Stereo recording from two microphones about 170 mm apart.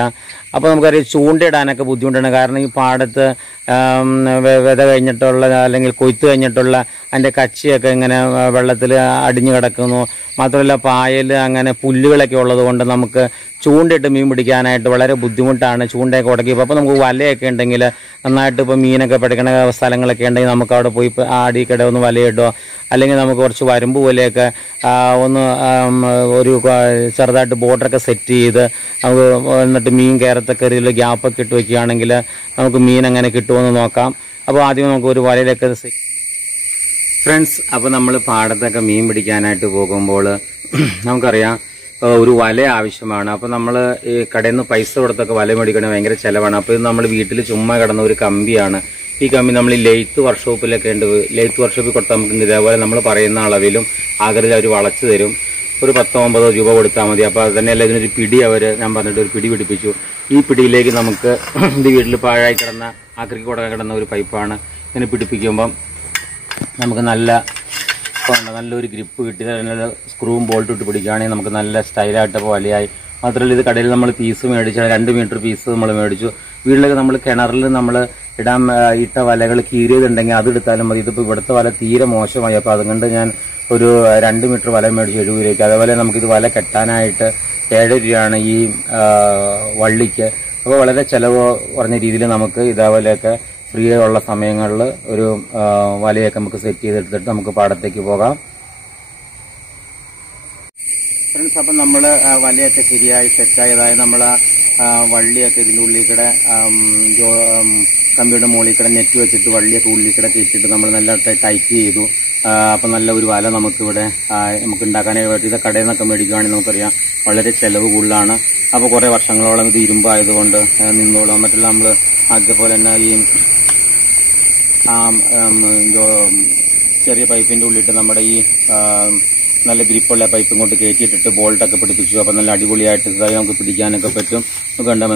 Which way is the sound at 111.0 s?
5° left (ahead or behind).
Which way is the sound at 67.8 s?
Centre (ahead or behind).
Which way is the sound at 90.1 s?
5° left (ahead or behind).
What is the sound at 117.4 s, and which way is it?
Speech, 15° left (ahead or behind).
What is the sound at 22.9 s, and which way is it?
Speech, centre (ahead or behind).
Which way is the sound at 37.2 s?
Centre (ahead or behind).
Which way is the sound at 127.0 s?
Centre (ahead or behind).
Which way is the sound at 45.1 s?
5° right (ahead or behind).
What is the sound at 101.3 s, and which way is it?
Speech, 15° left (ahead or behind).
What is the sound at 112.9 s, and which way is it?
Speech, 10° left (ahead or behind).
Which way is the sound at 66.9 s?
Centre (ahead or behind).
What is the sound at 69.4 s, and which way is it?
Speech, centre (ahead or behind).